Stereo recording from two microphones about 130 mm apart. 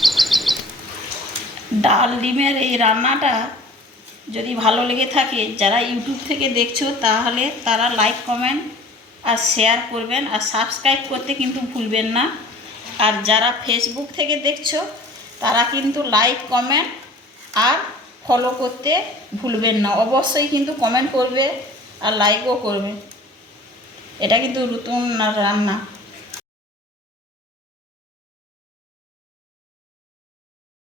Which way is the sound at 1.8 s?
55° right (ahead or behind).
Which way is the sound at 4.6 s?
50° right (ahead or behind).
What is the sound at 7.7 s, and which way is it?
A woman's voice, 55° right (ahead or behind).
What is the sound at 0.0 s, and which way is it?
Bird vocalization, centre (ahead or behind).